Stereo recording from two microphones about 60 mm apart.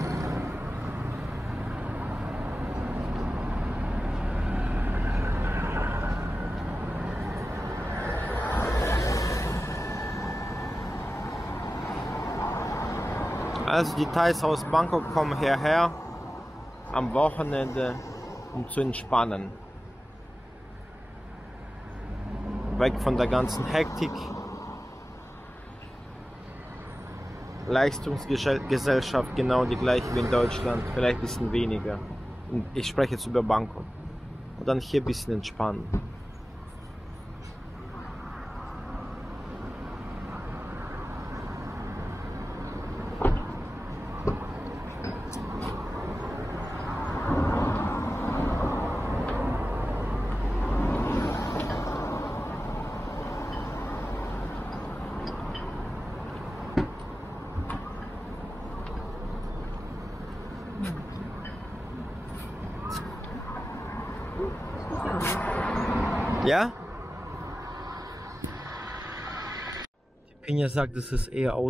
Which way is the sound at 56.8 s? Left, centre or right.
Centre.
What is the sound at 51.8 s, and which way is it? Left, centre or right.
Vehicle, left.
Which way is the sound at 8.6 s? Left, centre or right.
Left.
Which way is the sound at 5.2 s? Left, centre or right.
Right.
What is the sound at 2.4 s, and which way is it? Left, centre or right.
Vehicle, right.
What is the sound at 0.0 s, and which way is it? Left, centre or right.
Vehicle, right.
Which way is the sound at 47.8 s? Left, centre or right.
Left.